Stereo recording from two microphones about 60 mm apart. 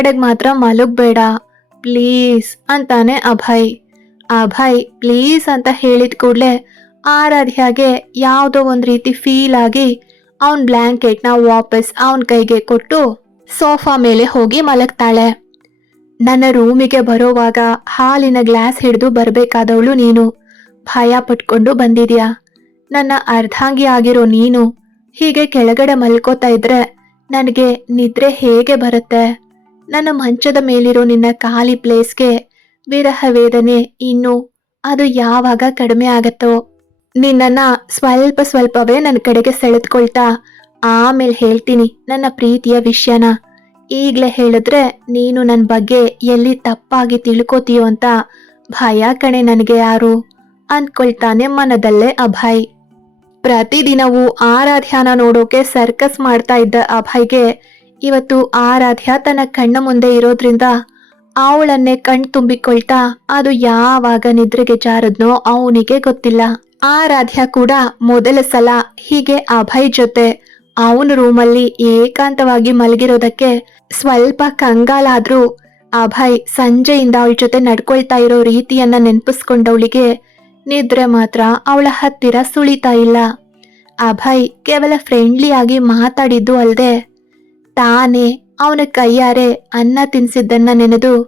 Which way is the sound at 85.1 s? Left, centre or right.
Left.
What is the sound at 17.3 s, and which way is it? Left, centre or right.
Speech, left.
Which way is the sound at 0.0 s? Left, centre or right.
Left.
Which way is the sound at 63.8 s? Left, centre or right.
Left.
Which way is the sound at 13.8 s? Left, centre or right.
Left.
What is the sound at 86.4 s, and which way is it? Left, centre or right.
A woman's voice, left.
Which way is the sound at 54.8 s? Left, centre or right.
Left.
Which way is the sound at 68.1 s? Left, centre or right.
Left.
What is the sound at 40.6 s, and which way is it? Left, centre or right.
Speech, left.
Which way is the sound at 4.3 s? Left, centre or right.
Left.